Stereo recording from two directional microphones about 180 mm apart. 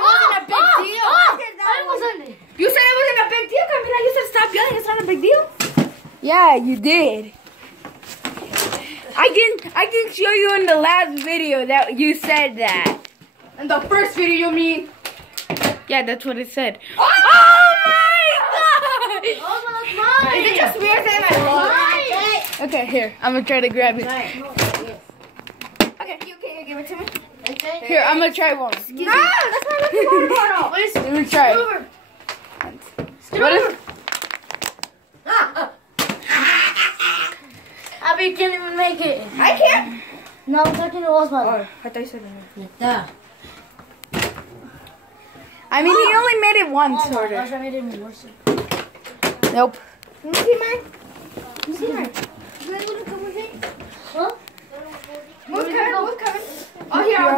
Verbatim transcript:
wasn't a big oh, deal. Oh, I did that I wasn't. You said it wasn't a big deal, Camila. You said stop yelling. It's not a big deal. Yeah, you did. I can I can show you in the last video that you said that. In the first video, you mean? Yeah, that's what it said. Oh, oh my god! Almost mine. Is it just weird saying my phone? Okay, here. I'm gonna try to grab it. Okay, you can you give it to me? Okay. Here, I'm gonna try one. Excuse no, me. That's not what you want. Please. Let me try. Over. What is? Abby can't even make it. I can't. No, I'm touching the walls, brother. Oh, I thought you said it. Yeah. I mean, oh. he only made it once. Oh my gosh, I made it even worse. Nope. Can you see mine? Can you see mine? You guys want to come with me? Huh? Who's coming? Who's coming? Oh, here.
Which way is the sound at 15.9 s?
10° left (ahead or behind).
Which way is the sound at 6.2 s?
20° right (ahead or behind).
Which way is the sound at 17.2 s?
5° left (ahead or behind).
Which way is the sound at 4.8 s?
40° left (ahead or behind).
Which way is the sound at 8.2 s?
10° right (ahead or behind).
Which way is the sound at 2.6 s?
60° left (ahead or behind).